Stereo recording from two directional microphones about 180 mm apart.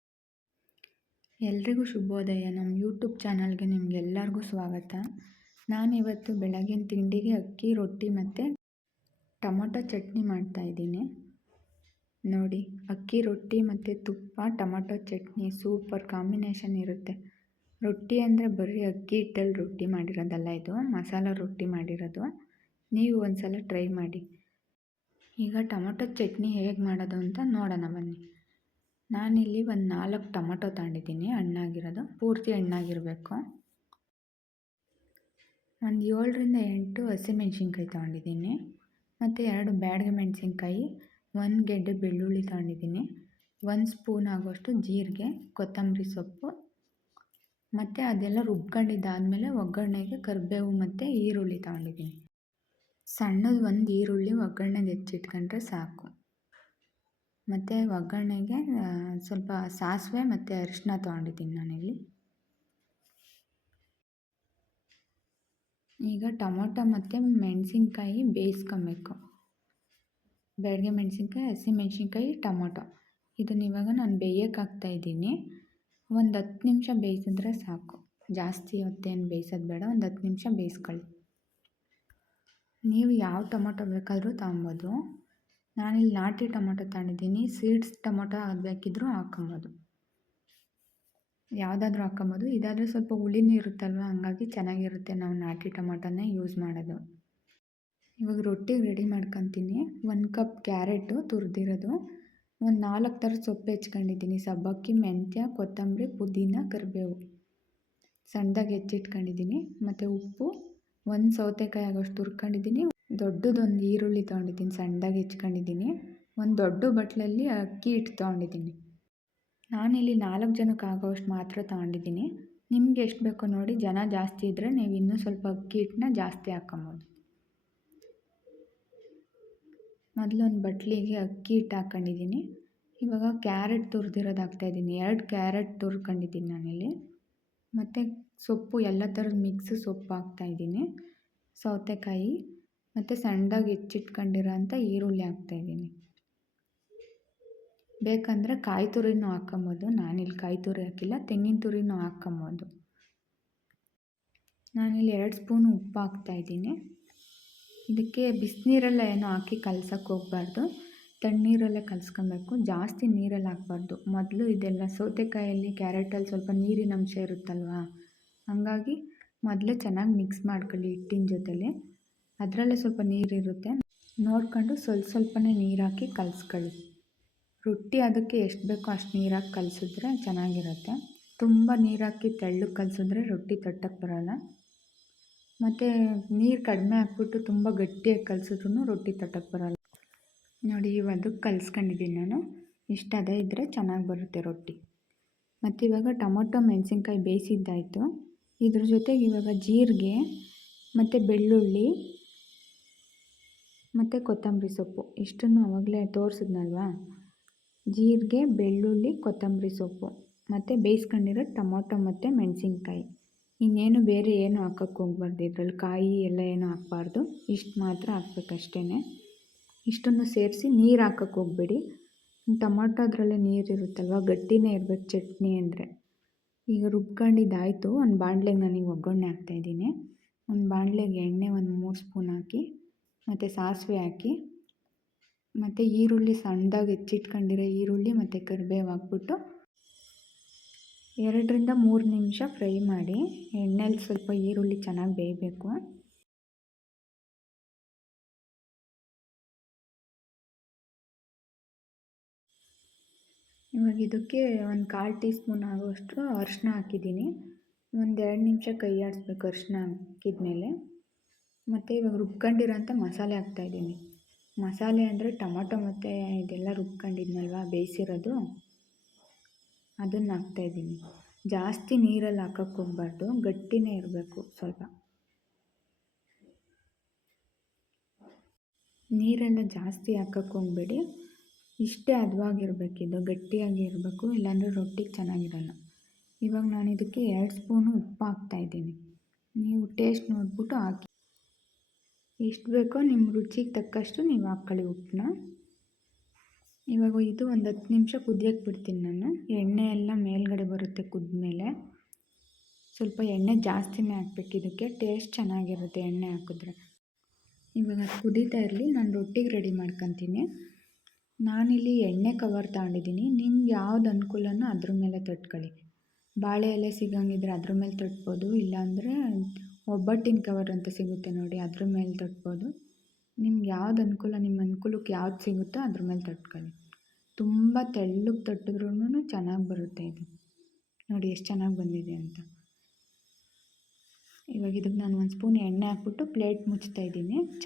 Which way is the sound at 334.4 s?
20° left (ahead or behind).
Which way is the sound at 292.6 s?
15° left (ahead or behind).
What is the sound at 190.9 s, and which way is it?
A woman's voice, 15° left (ahead or behind).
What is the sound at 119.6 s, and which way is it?
A woman's voice, 10° left (ahead or behind).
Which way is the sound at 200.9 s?
20° left (ahead or behind).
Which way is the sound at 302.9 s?
10° left (ahead or behind).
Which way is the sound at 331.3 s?
15° left (ahead or behind).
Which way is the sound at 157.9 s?
15° left (ahead or behind).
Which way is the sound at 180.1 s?
15° left (ahead or behind).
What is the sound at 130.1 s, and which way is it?
A woman's voice, 10° left (ahead or behind).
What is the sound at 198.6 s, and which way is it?
A woman's voice, 25° left (ahead or behind).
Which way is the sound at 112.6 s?
15° left (ahead or behind).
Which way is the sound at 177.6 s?
15° left (ahead or behind).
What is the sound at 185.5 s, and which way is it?
A woman's voice, 15° left (ahead or behind).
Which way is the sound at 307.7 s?
15° left (ahead or behind).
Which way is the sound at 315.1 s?
15° left (ahead or behind).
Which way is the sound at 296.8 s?
15° left (ahead or behind).